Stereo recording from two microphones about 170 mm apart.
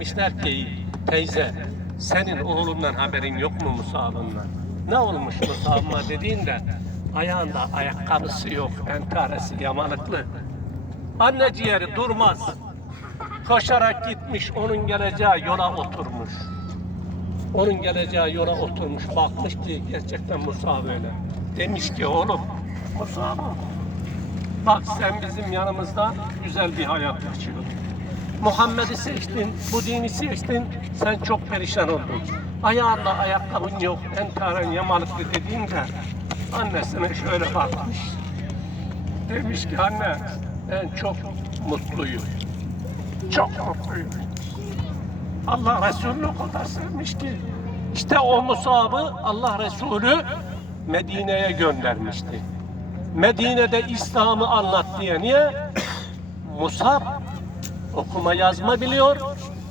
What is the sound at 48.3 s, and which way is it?
Speech, 30° right (ahead or behind).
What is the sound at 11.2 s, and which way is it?
Speech, 90° right.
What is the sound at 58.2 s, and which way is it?
Speech, 20° right (ahead or behind).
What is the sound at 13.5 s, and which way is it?
Speech, 90° right.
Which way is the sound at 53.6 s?
25° right (ahead or behind).